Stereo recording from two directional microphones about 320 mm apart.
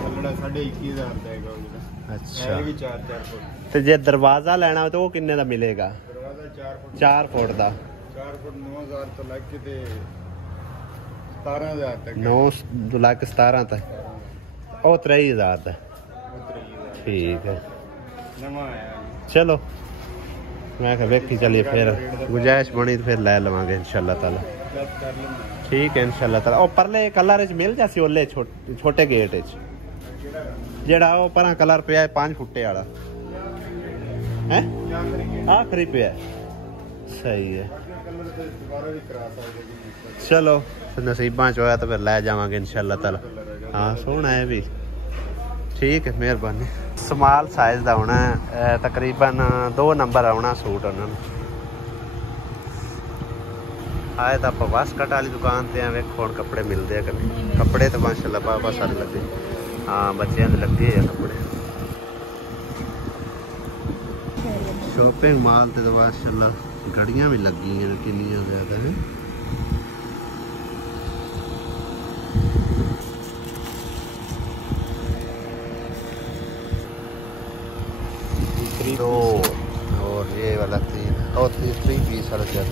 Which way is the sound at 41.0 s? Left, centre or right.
Centre.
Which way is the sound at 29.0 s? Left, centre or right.
Right.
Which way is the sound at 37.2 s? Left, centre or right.
Right.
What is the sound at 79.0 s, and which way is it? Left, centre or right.
Vehicle, centre.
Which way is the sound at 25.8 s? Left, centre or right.
Centre.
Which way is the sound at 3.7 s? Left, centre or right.
Centre.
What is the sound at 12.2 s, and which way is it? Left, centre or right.
A man's voice, right.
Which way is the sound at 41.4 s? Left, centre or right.
Centre.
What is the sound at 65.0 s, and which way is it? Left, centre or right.
Speech, right.